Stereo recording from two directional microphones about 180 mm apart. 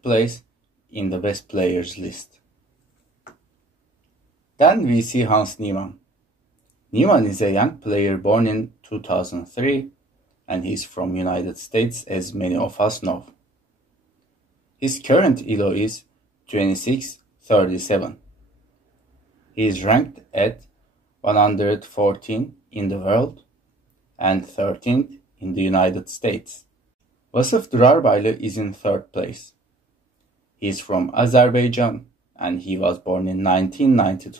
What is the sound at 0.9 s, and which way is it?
Speech, 45° left (ahead or behind).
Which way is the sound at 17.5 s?
45° left (ahead or behind).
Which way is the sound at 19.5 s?
45° left (ahead or behind).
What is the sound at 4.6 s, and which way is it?
Speech, 50° left (ahead or behind).